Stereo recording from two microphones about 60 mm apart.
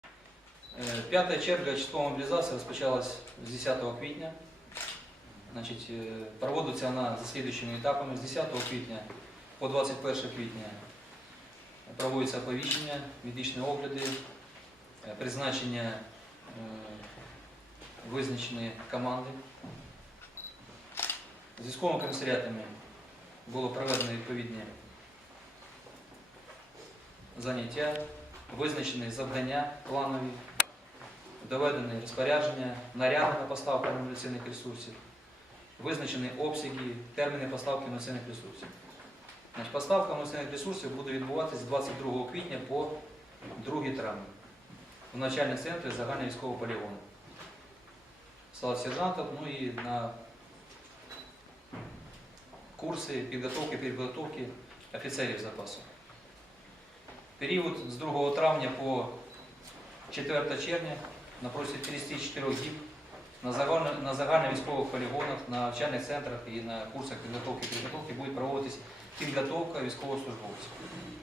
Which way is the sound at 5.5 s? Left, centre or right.
Centre.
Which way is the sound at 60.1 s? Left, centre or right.
Centre.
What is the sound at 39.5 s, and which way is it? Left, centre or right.
A man's voice, centre.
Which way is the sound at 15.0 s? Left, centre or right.
Centre.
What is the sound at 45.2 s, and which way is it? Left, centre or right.
A man's voice, centre.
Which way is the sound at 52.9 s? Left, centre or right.
Centre.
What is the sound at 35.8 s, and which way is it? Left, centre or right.
A man's voice, centre.